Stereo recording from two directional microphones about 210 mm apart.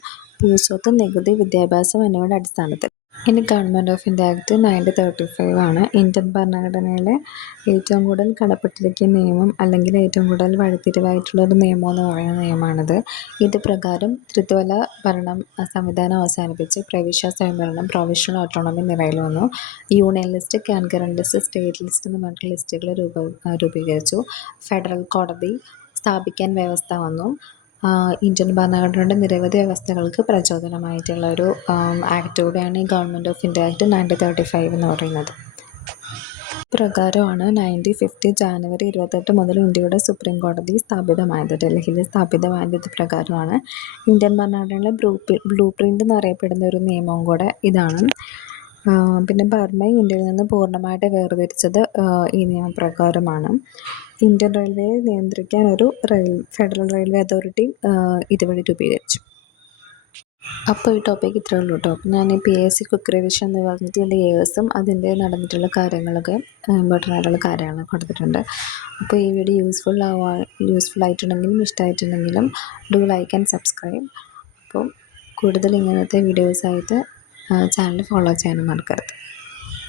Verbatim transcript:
ഭൂസ്വത്ത്, നികുതി, വിദ്യാഭ്യാസം എന്നിവയുടെ അടിസ്ഥാനത്തിൽ. ഇനി government of India act nineteen thirty five ആണ്. ഇന്ത്യൻ ഭരണഘടനയിലെ ഏറ്റവും കൂടുതൽ കടപ്പെട്ടിരിക്കുന്ന നിയമം അല്ലെങ്കിൽ ഏറ്റവും കൂടുതൽ വഴിത്തിരിവായിട്ടുള്ളൊരു നിയമം എന്ന് പറയുന്ന നിയമമാണിത്. ഇത് പ്രകാരം ത്രിത്വല ഭരണം സംവിധാനം അവസാനിപ്പിച്ച് പ്രവിശ്യ സ്വയംഭരണം, പ്രൊവിഷണൽ ഓട്ടോണമി നിലയിൽ വന്നു. Union list, കാൻകറന്റ് list, state list എന്ന് പറഞ്ഞിട്ട് ലിസ്റ്റുകൾ രൂപ രൂപീകരിച്ചു. ഫെഡറൽ കോടതി സ്ഥാപിക്കാൻ വ്യവസ്ഥ വന്നു. ഇന്ത്യൻ ഭരണഘടനയുടെ നിരവധി വ്യവസ്ഥകൾക്ക് പ്രചോദനമായിട്ടുള്ള ഒരു ആക്ട് കൂടെയാണ് ഈ government of India act nineteen thirty five എന്ന് പറയുന്നത്. പ്രകാരമാണ് നയൻറ്റീൻ ഫിഫ്റ്റി ജാനുവരി ഇരുപത്തെട്ട് മുതൽ ഇന്ത്യയുടെ സുപ്രീം കോടതി സ്ഥാപിതമായത്. ഡൽഹിയിൽ സ്ഥാപിതമായത് ഇത് പ്രകാരമാണ്. ഇന്ത്യൻ ഭരണഘടനയിലെ ബ്ലൂ ബ്ലൂ പ്രിൻ്റ് എന്നറിയപ്പെടുന്ന ഒരു നിയമവും കൂടെ ഇതാണ്. പിന്നെ ബർമയെ ഇന്ത്യയിൽ നിന്ന് പൂർണ്ണമായിട്ട് വേർതിരിച്ചത് ഈ നിയമപ്രകാരമാണ്. ഇന്ത്യൻ റെയിൽവേയെ നിയന്ത്രിക്കാൻ ഒരു റെയിൽ ഫെഡറൽ റെയിൽവേ അതോറിറ്റി ഇതുവഴി രൂപീകരിച്ചു. അപ്പോൾ ഈ ടോപ്പിക്ക് ഇത്രയേ ഉള്ളൂ കേട്ടോ. ഞാൻ ഈ P S C quick revision എന്ന് പറഞ്ഞിട്ട് ഇതിൻ്റെ ഇയേഴ്സും അതിൻ്റെ നടന്നിട്ടുള്ള കാര്യങ്ങളൊക്കെ ഇമ്പോർട്ടൻ്റ് ആയിട്ടുള്ള കാര്യങ്ങൾ കൊടുത്തിട്ടുണ്ട്. അപ്പോൾ ഈ വീഡിയോ യൂസ്ഫുൾ ആവാ useful ആയിട്ടുണ്ടെങ്കിലും ഇഷ്ടമായിട്ടുണ്ടെങ്കിലും do like and subscribe. അപ്പോൾ കൂടുതൽ ഇങ്ങനത്തെ വീഡിയോസായിട്ട് ചാനൽ ഫോളോ ചെയ്യാനും മറക്കരുത്.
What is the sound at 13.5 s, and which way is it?
Speech, 40° left (ahead or behind).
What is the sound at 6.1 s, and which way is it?
Speech, 50° left (ahead or behind).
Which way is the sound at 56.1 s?
50° left (ahead or behind).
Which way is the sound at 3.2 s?
40° left (ahead or behind).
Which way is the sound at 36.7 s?
45° left (ahead or behind).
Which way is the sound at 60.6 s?
40° left (ahead or behind).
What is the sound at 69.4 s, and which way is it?
Speech, 40° left (ahead or behind).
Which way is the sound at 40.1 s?
50° left (ahead or behind).